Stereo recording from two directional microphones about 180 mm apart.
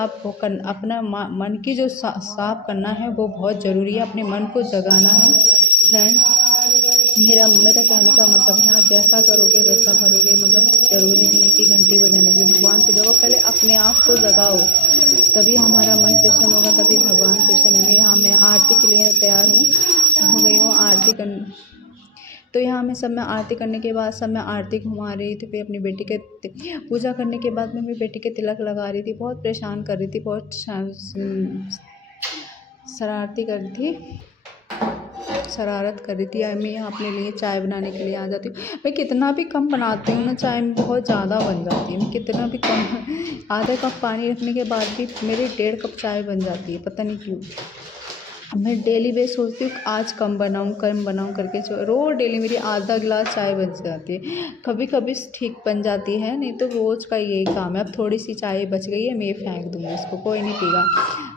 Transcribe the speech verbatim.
आपको कर अपना मन की जो सा, साफ करना है वो बहुत ज़रूरी है। अपने मन को जगाना है फ्रेंड। मेरा मेरा कहने का मतलब यहाँ जैसा करोगे वैसा करोगे, मतलब ज़रूरी नहीं है कि घंटी बजाने से भगवान को जगाओ। पहले अपने आप को जगाओ, तभी हमारा मन प्रसन्न होगा, तभी भगवान प्रसन्न होंगे। यहाँ मैं आरती के लिए तैयार हूँ हो गई हूँ आरती कर तो यहाँ मैं सब में आरती करने के बाद सब में आरती घुमा रही थी। फिर अपनी बेटी के पूजा करने के बाद मैं अपनी बेटी के तिलक लगा रही थी। बहुत परेशान कर रही थी, बहुत शरारती कर रही थी शरारत कर रही थी। मैं यहाँ अपने लिए चाय बनाने के लिए आ जाती हूँ। मैं कितना भी कम बनाती हूँ ना चाय में बहुत ज़्यादा बन जाती है। मैं कितना भी कम आधा कप पानी रखने के बाद भी मेरी डेढ़ कप चाय बन जाती है, पता नहीं क्यों। मैं डेली बेस सोचती हूँ आज कम बनाऊँ कम बनाऊँ करके, जो रोज़ डेली मेरी आधा गिलास चाय बन जाती है। कभी कभी ठीक बन जाती है, नहीं तो रोज़ का यही काम है। अब थोड़ी सी चाय बच गई है, मैं फेंक दूँगी इसको, कोई नहीं पीगा।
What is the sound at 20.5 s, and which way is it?
Music, 15° left (ahead or behind).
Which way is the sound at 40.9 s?
15° left (ahead or behind).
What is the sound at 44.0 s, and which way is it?
Speech, 15° left (ahead or behind).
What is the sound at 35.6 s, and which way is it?
A woman's voice, 15° left (ahead or behind).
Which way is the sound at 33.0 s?
15° left (ahead or behind).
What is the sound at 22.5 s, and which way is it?
A woman's voice, 15° left (ahead or behind).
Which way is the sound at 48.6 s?
15° left (ahead or behind).